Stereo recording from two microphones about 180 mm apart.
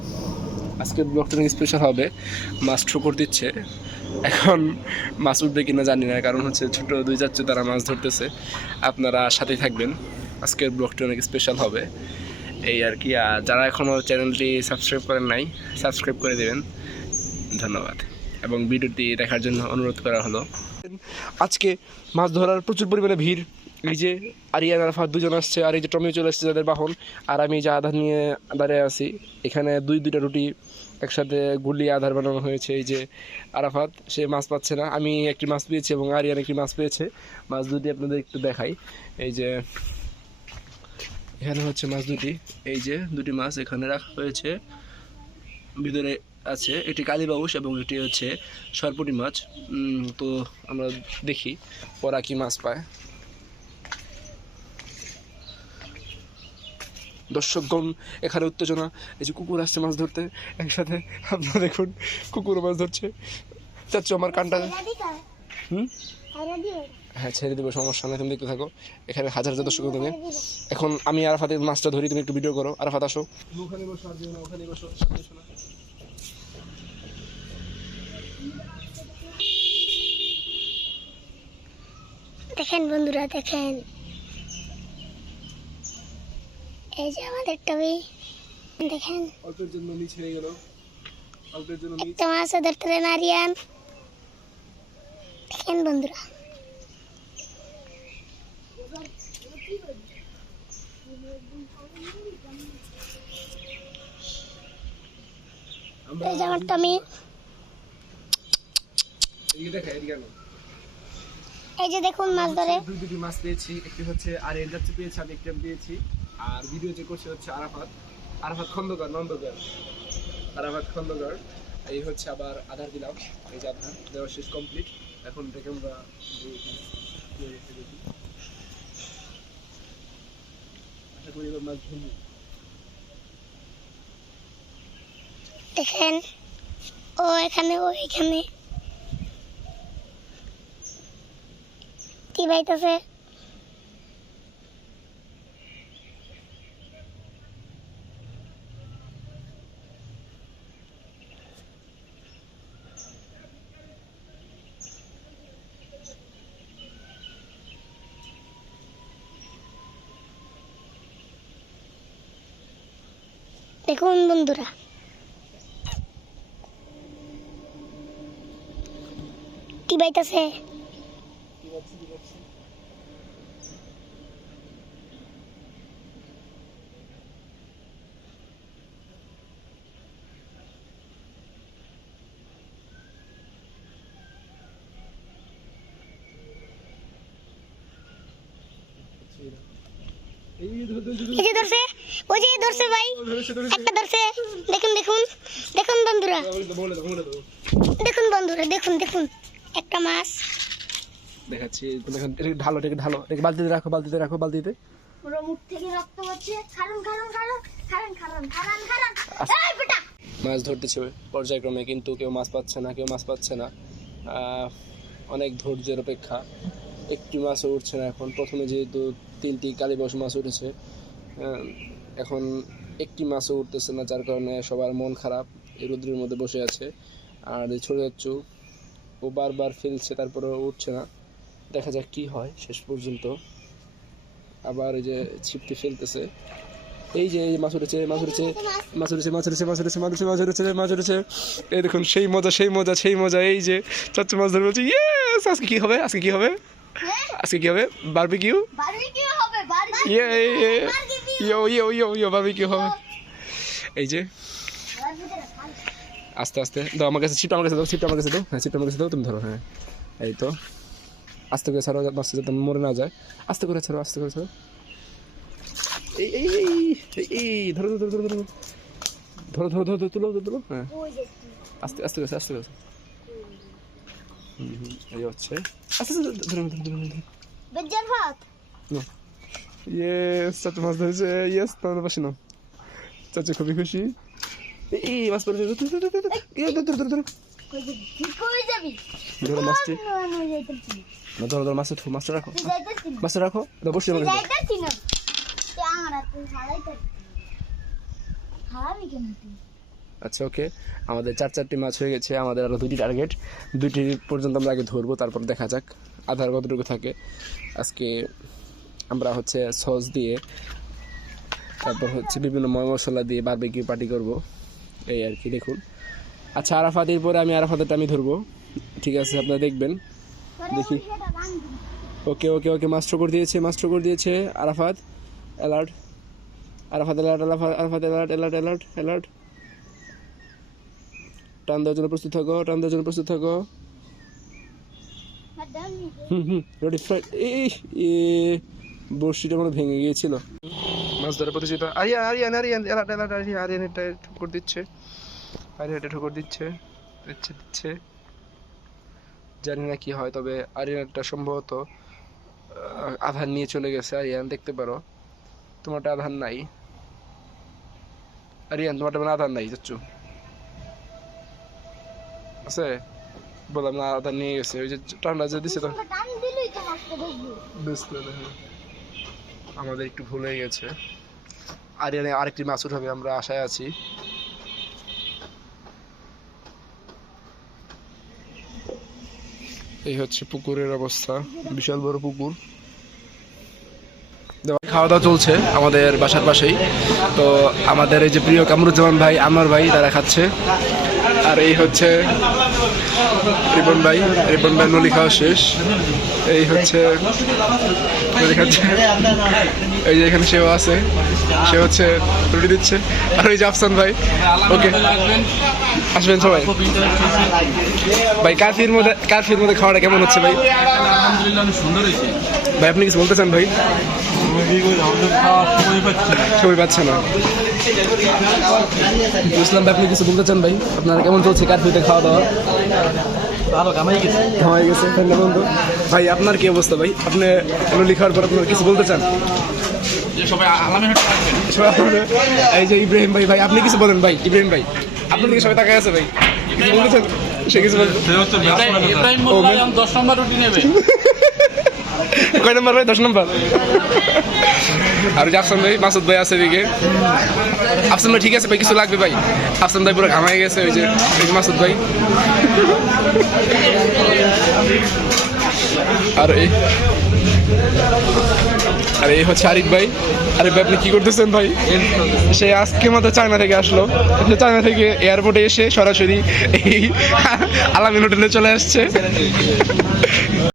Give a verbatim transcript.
আজকের ব্লগটা স্পেশাল হবে, মাছ ঠোকর দিচ্ছে। এখন মাছ উঠবে কিনা জানি না, কারণ হচ্ছে ছোটো দুই চাচ্ছে তারা মাছ ধরতেছে। আপনারা সাথে থাকবেন, আজকের ব্লগটা অনেক স্পেশাল হবে এই আর কি। আর যারা এখনও চ্যানেলটি সাবস্ক্রাইব করেন নাই, সাবস্ক্রাইব করে দেবেন, ধন্যবাদ। এবং ভিডিওটি দেখার জন্য অনুরোধ করা হলো। আজকে মাছ ধরার প্রচুর পরিমাণে ভিড়। এই যে আরিয়ান আরাফাত দুজন আসছে, আর এই যে টমিও চলে আসছে যাদের বাহন, আর আমি যা আধার নিয়ে দাঁড়িয়ে আছি। এখানে দুই দুইটা রুটি একসাথে গুলিয়ে আধার বানানো হয়েছে। এই যে আরাফাত, সে মাছ পাচ্ছে না, আমি একটি মাছ পেয়েছি এবং আরিয়ান একটি মাছ পেয়েছে। মাছ দুটি আপনাদের একটু দেখাই। এই যে এখানে হচ্ছে মাছ দুটি, এই যে দুটি মাছ এখানে রাখা হয়েছে, ভিতরে আছে এটি কালীবাউস এবং এটি হচ্ছে সরপুটি মাছ। তো আমরা দেখি ওরা কি মাছ পায়। দর্শকগণ, এখানে উত্তেজনা। এই যে কুকুর আসছে মাছ ধরতে একসাথে, আপনারা দেখুন কুকুর মাছ ধরছে। চাচ্ছ আমার কানটা হুম হ্যাঁ ছেড়ে দেবো, সমস্যা নেই, তুমি দেখতে থাকো। এখানে হাজার হাজার দর্শক তুমি। এখন আমি আরাফাতের মাছটা ধরি, তুমি একটু ভিডিও করো। আরাফাত আসো, ওখানে বসো, ওখানে বসো, দেখেন বন্ধুরা, দেখেন এই যে আমাদের টবি, দেখেন অল্পের জন্য নিচ হয়ে গেল, অল্পের জন্য নিচ। একটা মাছ ধরতে আরিয়ান, দেখেন বন্ধুরা। এই যে আমার টমি, এই যে দেখুন মাছ ধরে দুই দুটি মাছ পেয়েছি। একটি হচ্ছে আরিয়ান যাচ্ছে পেয়েছি, আমি একটি পেয়েছি। আর ভিডিও যে করছে হচ্ছে আরাফাত, আরাফাত খন্দকার, নন্দকার, আরাফাত খন্দকার। এই হচ্ছে আবার আধার দিলাম, এই যে আধার দেওয়া শেষ কমপ্লিট। এখন থেকে আমরা আশা করি মাছ ধরবো। দেখেন ও এখানে, ও এখানে কি বাইতেছে। দেখুন বন্ধুরা, কি বাইতেছে। এই যে ধরছে, ওই যে ধরছে ভাই, একটা ধরছে। দেখুন দেখুন দেখুন বন্ধুরা, দেখুন বন্ধুরা, দেখুন দেখুন একটা মাছ দেখাচ্ছি। দেখুন ঢালো, এটাকে ঢালো, এটাকে বালতিতে রাখো, বালতিতে রাখো, বালতিতে। পুরো মুখ থেকে রক্ত পড়ছে। খারন খারন খারন খারন খারন খারন খারন এই বেটা মাছ ধরতেছে পর্যায়ক্রমে, কিন্তু কেউ মাছ পাচ্ছে না, কেউ মাছ পাচ্ছে না। অনেক ধৈর্যের অপেক্ষা, একটি মাছও উঠছে না। এখন প্রথমে যেহেতু তিনটি কালীবাউস মাছ উঠেছে, এখন একটি মাছও উঠতেছে না, যার কারণে সবার মন খারাপ, এই রোদ্রের মধ্যে বসে আছে। আর ছোট যাচ্ছু ও বারবার ফেলছে, তারপরেও উঠছে না। দেখা যাক কি হয় শেষ পর্যন্ত। আবার এই যে ছিপটি ফেলতেছে। এই যে মাছ উঠেছে মাছ উঠেছে মাছ উঠেছে মাছ উঠেছে মাছ উঠেছে মাছ উঠেছে মাছ উঠেছে মাছ উঠেছে এই দেখুন সেই মজা সেই মজা সেই মজা এই যে চাচু মাছ ধরে বলছে ইয়েস আজকে কী হবে আজকে কী হবে আজকে কী হবে বারবিকিউ ইয়ে ইয়ো ইয়ো ইয়ো ইয়ো বারবিকিউ হবে এই যে আস্তে আস্তে দাও আমার কাছে ছিপটা আমার কাছে দাও ছিপটা আমার কাছে দাও হ্যাঁ ছিপটা আমার কাছে দাও তুমি ধরো হ্যাঁ এই তো আস্তে করে ছাড়ো মাছটা যাতে মরে না যায় আস্তে করে ছাড়ো আস্তে করে ছাড়ো এই এই এই এই ধরো ধরো ধরো ধরো ধরো ধরো ধরো তুলো তুলো হ্যাঁ আস্তে আস্তে করে আস্তে করে হুম হুম এই হচ্ছে আস্তে আস্তে ধরো ধরো ধরো বেজান হাত না ইয়েস চাচু মাছ ধরেছে ইয়েস তোমার পাশে নাও চাচু খুবই খুশি এই মাছ পড়েছে ধরো মাছটি ধরো ধরো মাছ উঠো মাছটা রাখো মাছটা রাখো বসে আচ্ছা ওকে আমাদের চার চারটি মাছ হয়ে গেছে আমাদের আরও দুইটি টার্গেট দুইটি পর্যন্ত আমরা আগে ধরবো তারপর দেখা যাক আধার কতটুকু থাকে আজকে আমরা হচ্ছে সস দিয়ে তারপর হচ্ছে বিভিন্ন ময় মশলা দিয়ে বারবিকিউ পার্টি করব এই আর কি দেখুন আচ্ছা আরাফাতের পরে আমি আরাফাতেরটা আমি ধরবো ঠিক আছে আপনারা দেখবেন দেখি ওকে ওকে ওকে মাছ ঠোকর দিয়েছে মাছ ঠোকর দিয়েছে Arafat alert Arafat alert Arafat alert alert alert alert টান দেওয়ার জন্য প্রস্তুত থাকো টান দেওয়ার জন্য প্রস্তুত থাকো হুম হুম রেডি ফ্রাই এই বড়শিটা মনে ভেঙে গিয়েছিল মাছ ধরা প্রতিযোগিতা আরিয়ান আরিয়ান আরিয়ান অ্যালার্ট অ্যালার্ট আরিয়ান আরিয়ান এটা ঠোকর দিচ্ছে আরিয়ান এটা ঠোকর দিচ্ছে দিচ্ছে দিচ্ছে জানি না কি হয় তবে আরিয়ানটা সম্ভবত আধার নিয়ে চলে গেছে আরিয়ান দেখতে পারো তোমারটা আধার নাই আরিয়ান তোমারটা মানে আধার নাই চাচ্ছু আছে বললাম না আধার নিয়ে গেছে ওই যে টান্ডা যে দিছে তো আমাদের একটু ভুল হয়ে গেছে আরিয়ানে আরেকটি মাছ উঠাবে আমরা আশায় আছি এই হচ্ছে পুকুরের অবস্থা বিশাল বড় পুকুর খাওয়া দাওয়া চলছে আমাদের বাসার পাশেই তো আমাদের এই যে প্রিয় কামরুজ্জামান ভাই আমার ভাই তারা খাচ্ছে আর এই হচ্ছে রিপন ভাই রিপন ভাই নলি খাওয়া শেষ এই হচ্ছে নলি খাচ্ছে এই যে এখানে সেও আছে সে হচ্ছে রুটি দিচ্ছে আর ওই যে আফসান ভাই ওকে আসবেন সবাই ভাই কাফির মধ্যে কাফির মধ্যে খাওয়াটা কেমন হচ্ছে ভাই আলহামদুলিল্লাহ সুন্দর হয়েছে ভাই আপনি কিছু বলতে চান ভাই সময় পাচ্ছে না ইসলাম ভাই আপনি কিছু বলতে চান ভাই আপনারা কেমন চলছে কারফিউতে খাওয়া দাওয়া ভালো কামাই গেছে কামাই গেছে বন্ধু ভাই আপনার কি অবস্থা ভাই আপনি ললি খাওয়ার পর আপনারা কিছু বলতে চান সবাই এই যে ইব্রাহিম ভাই ভাই আপনি কিছু বলেন ভাই ইব্রাহিম ভাই আপনার দিকে সবাই তাকায় আছে ভাই কিছু বলতে চান সে কিছু বলতে ইব্রাহিম বললাম দশ নম্বর রুটি নেবে কয় নম্বর ভাই দশ নম্বর আর আফসান ভাই মাসুদ ভাই আছে এদিকে আফসান ভাই ঠিক আছে ভাই কিছু লাগবে ভাই আফসান ভাই পুরো ঘামাই গেছে ওই যে মাসুদ ভাই আর এই আর এই হচ্ছে আরিফ ভাই আরিফ ভাই আপনি কি করতেছেন ভাই সে আজকে মতো চায়না থেকে আসলো চায়না থেকে এয়ারপোর্টে এসে সরাসরি এই আলামিন হোটেলে চলে আসছে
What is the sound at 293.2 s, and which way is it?
Speech, 15° right (ahead or behind).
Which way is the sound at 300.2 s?
15° right (ahead or behind).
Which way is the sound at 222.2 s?
30° right (ahead or behind).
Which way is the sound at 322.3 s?
35° right (ahead or behind).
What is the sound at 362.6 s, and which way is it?
Speech, centre (ahead or behind).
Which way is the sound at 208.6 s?
Centre (ahead or behind).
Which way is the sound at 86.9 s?
5° left (ahead or behind).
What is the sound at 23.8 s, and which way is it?
Speech, 10° left (ahead or behind).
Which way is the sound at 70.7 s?
30° left (ahead or behind).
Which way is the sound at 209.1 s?
10° right (ahead or behind).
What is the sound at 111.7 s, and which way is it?
Speech, centre (ahead or behind).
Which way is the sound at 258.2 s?
20° right (ahead or behind).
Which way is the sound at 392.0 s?
5° right (ahead or behind).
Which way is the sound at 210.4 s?
25° right (ahead or behind).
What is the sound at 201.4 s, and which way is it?
Speech, 35° right (ahead or behind).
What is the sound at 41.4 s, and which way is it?
Speech, centre (ahead or behind).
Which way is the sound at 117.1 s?
Centre (ahead or behind).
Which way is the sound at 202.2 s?
25° right (ahead or behind).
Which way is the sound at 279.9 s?
15° right (ahead or behind).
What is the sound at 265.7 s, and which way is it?
Speech, 15° right (ahead or behind).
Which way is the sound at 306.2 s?
25° right (ahead or behind).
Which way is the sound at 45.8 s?
Centre (ahead or behind).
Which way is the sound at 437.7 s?
35° right (ahead or behind).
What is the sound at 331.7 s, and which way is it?
Speech, 40° right (ahead or behind).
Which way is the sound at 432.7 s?
15° right (ahead or behind).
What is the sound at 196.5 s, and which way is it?
A child's voice, 40° right (ahead or behind).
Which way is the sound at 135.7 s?
5° left (ahead or behind).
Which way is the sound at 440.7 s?
25° right (ahead or behind).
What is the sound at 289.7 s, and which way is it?
Speech, 15° right (ahead or behind).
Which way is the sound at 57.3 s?
Centre (ahead or behind).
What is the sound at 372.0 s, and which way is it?
Speech, centre (ahead or behind).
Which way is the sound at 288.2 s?
10° left (ahead or behind).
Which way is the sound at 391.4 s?
5° right (ahead or behind).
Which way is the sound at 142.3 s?
5° right (ahead or behind).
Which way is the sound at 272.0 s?
10° right (ahead or behind).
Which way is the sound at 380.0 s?
5° left (ahead or behind).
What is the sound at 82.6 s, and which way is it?
A child's voice, centre (ahead or behind).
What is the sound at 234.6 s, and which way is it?
Speech, 30° right (ahead or behind).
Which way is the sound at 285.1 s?
10° right (ahead or behind).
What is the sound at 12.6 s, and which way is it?
Speech, 5° left (ahead or behind).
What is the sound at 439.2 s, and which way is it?
A man's voice, 30° right (ahead or behind).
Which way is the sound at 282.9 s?
25° right (ahead or behind).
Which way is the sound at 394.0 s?
5° right (ahead or behind).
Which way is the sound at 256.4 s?
Centre (ahead or behind).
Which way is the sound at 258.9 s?
30° right (ahead or behind).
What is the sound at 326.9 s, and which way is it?
Speech, 35° right (ahead or behind).